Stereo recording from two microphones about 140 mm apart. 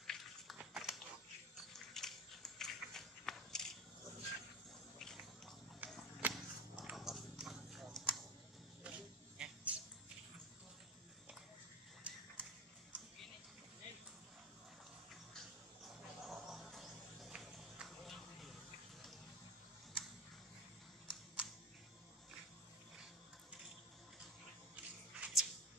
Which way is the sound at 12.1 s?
10° right (ahead or behind).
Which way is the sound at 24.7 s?
10° right (ahead or behind).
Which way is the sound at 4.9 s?
5° left (ahead or behind).